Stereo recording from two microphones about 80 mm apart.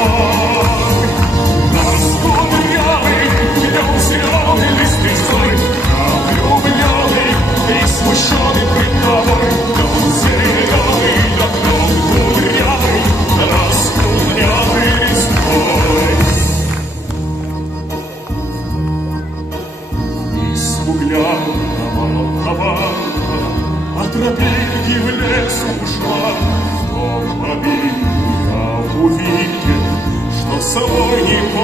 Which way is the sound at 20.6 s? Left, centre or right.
Left.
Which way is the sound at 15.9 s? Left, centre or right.
Left.